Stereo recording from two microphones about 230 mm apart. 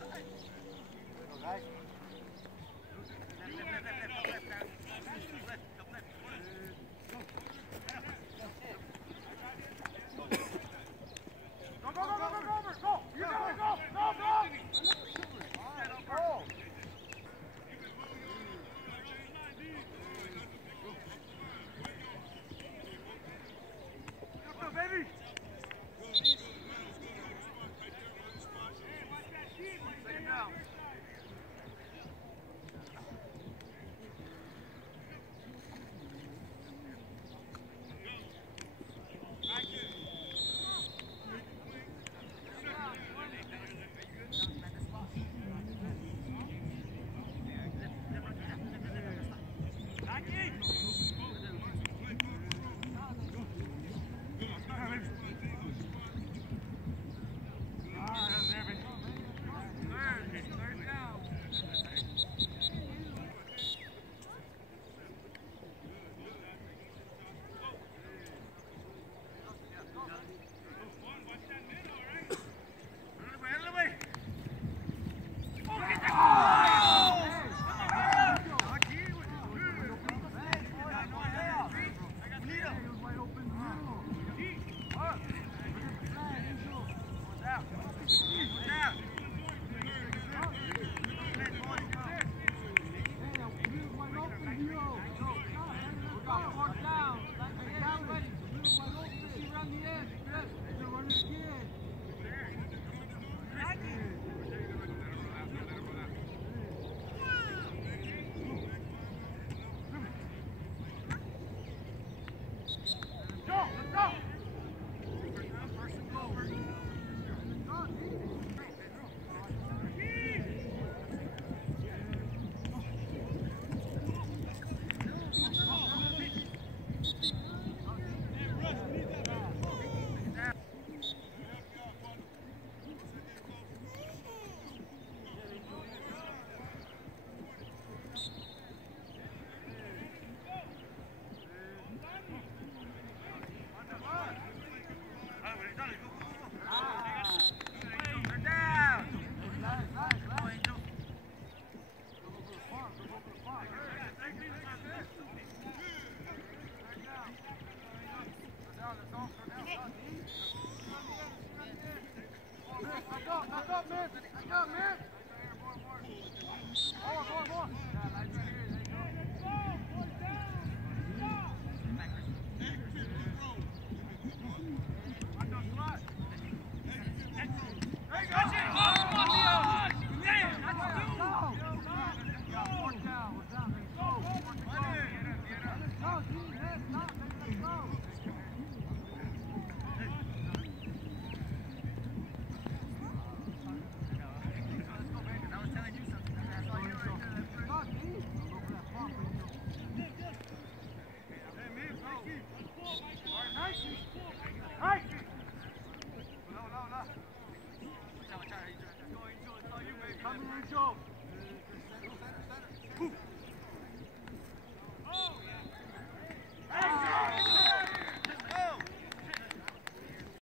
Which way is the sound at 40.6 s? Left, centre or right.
Left.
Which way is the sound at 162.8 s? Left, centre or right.
Centre.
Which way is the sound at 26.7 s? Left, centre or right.
Left.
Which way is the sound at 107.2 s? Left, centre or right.
Right.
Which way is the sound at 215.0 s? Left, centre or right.
Left.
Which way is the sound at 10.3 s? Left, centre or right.
Right.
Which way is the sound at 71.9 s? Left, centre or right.
Left.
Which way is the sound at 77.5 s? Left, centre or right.
Centre.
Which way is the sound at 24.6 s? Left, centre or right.
Centre.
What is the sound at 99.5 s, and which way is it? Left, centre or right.
Vehicle, centre.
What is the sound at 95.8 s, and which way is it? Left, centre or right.
Vehicle, right.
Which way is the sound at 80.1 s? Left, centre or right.
Centre.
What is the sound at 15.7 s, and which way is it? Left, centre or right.
Clip-clop, centre.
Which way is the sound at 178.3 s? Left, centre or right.
Centre.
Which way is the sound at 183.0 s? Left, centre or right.
Centre.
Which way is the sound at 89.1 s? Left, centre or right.
Left.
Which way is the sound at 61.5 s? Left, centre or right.
Left.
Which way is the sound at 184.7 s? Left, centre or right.
Centre.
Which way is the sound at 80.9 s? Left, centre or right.
Centre.